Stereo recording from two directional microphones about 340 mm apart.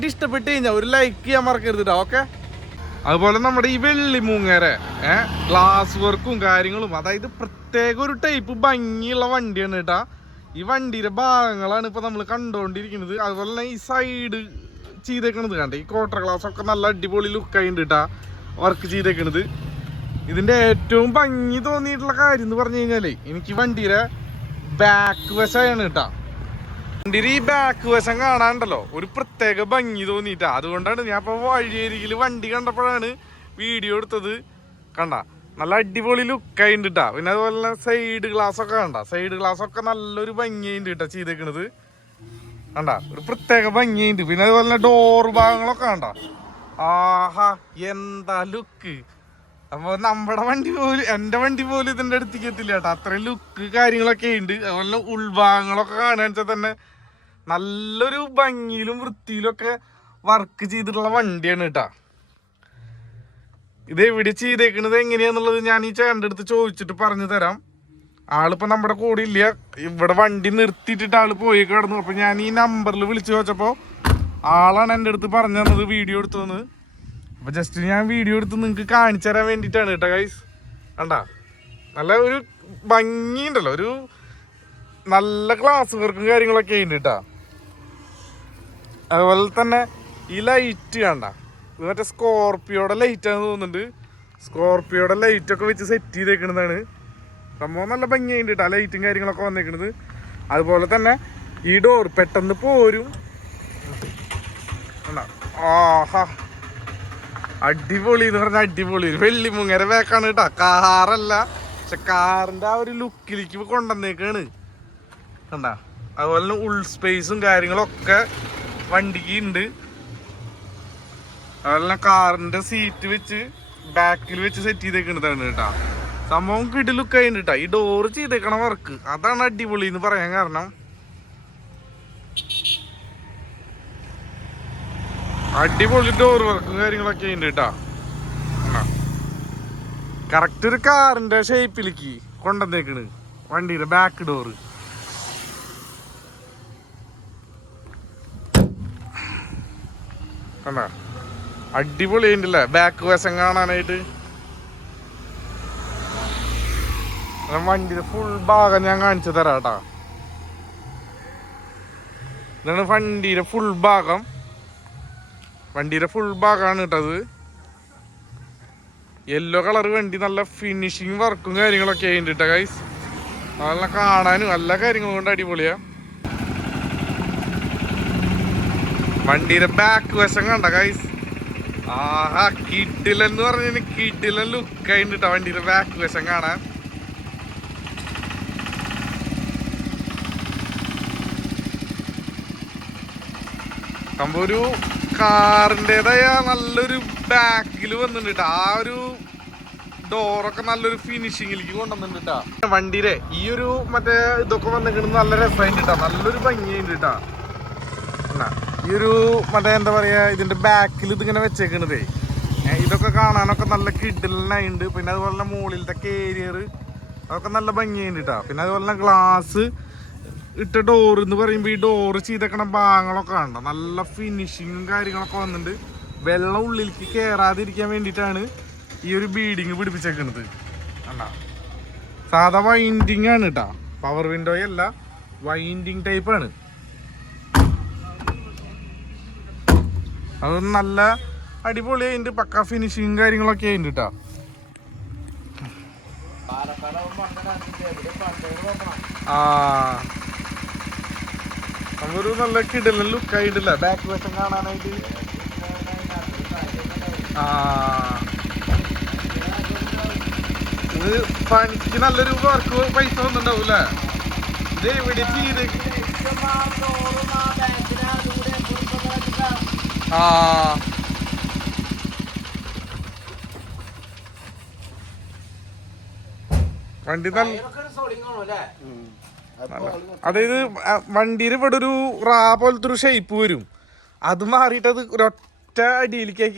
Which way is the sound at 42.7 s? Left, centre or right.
Centre.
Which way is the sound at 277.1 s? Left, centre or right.
Centre.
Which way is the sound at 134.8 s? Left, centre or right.
Right.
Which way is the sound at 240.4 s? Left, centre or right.
Centre.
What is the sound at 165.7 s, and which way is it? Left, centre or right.
Speech, centre.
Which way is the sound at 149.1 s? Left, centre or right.
Centre.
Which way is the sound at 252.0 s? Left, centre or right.
Centre.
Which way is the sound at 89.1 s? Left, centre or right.
Centre.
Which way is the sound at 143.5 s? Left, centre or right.
Centre.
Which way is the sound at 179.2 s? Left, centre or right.
Centre.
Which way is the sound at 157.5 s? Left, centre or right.
Centre.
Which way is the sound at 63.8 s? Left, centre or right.
Centre.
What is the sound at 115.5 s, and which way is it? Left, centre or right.
Speech, centre.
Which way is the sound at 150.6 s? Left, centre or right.
Centre.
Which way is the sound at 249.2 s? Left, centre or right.
Centre.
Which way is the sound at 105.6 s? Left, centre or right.
Centre.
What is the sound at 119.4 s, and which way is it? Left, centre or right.
Speech, centre.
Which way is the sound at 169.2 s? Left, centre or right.
Centre.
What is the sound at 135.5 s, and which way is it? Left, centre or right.
Speech, centre.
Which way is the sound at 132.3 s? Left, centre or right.
Right.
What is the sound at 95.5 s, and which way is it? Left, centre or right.
Speech, centre.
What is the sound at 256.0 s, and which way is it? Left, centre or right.
Vehicle, centre.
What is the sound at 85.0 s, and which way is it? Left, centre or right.
Speech, centre.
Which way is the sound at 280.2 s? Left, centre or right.
Centre.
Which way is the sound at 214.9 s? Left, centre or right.
Centre.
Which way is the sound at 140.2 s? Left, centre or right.
Centre.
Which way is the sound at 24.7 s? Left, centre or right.
Centre.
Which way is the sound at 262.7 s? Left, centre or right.
Centre.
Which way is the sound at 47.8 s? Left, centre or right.
Centre.